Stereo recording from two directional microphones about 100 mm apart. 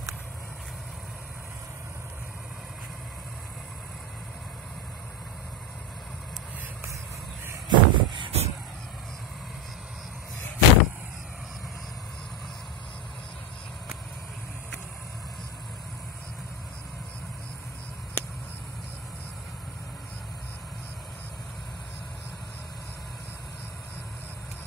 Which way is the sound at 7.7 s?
50° right (ahead or behind).